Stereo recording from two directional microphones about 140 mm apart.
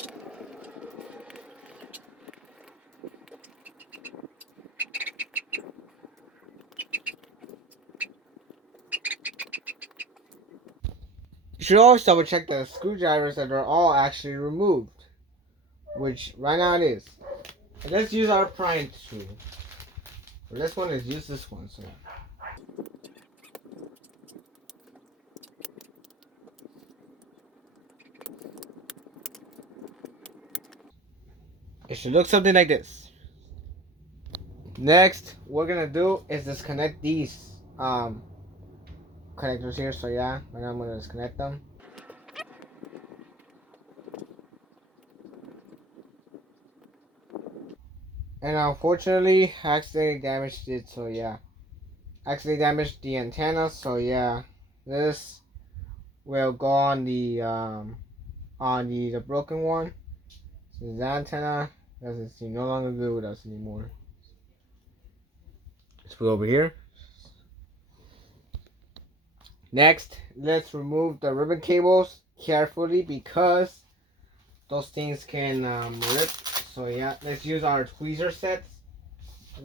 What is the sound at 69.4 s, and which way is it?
Speech, 35° right (ahead or behind).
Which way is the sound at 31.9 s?
50° right (ahead or behind).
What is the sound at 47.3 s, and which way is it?
Vehicle, centre (ahead or behind).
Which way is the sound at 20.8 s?
35° right (ahead or behind).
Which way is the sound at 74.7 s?
40° right (ahead or behind).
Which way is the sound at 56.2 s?
20° right (ahead or behind).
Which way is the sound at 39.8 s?
15° right (ahead or behind).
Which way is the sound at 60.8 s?
15° right (ahead or behind).